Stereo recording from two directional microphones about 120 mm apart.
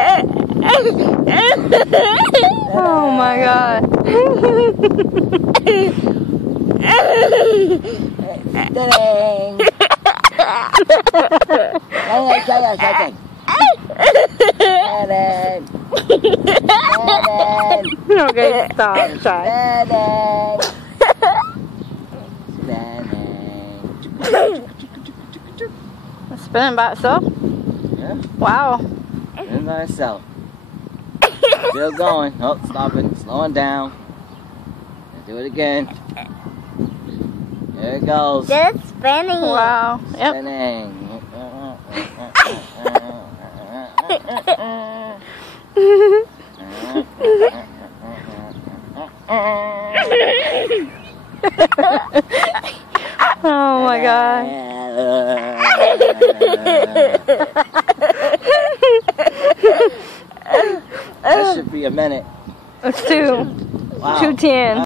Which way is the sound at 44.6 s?
40° right (ahead or behind).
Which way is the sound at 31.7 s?
35° right (ahead or behind).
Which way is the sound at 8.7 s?
40° right (ahead or behind).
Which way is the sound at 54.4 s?
35° right (ahead or behind).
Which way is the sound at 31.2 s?
20° left (ahead or behind).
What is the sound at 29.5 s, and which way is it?
Speech, 35° right (ahead or behind).